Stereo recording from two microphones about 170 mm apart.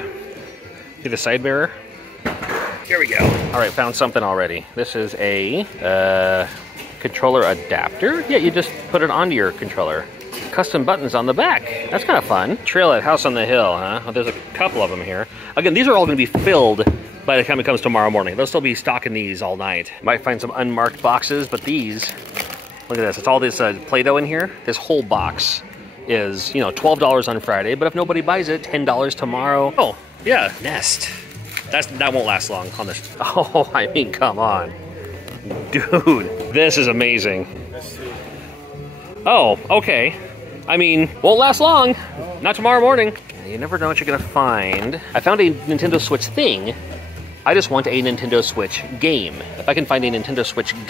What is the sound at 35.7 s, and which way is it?
Speech, 15° right (ahead or behind).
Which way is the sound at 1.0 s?
10° right (ahead or behind).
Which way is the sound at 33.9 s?
5° right (ahead or behind).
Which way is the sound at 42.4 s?
10° right (ahead or behind).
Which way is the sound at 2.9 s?
5° right (ahead or behind).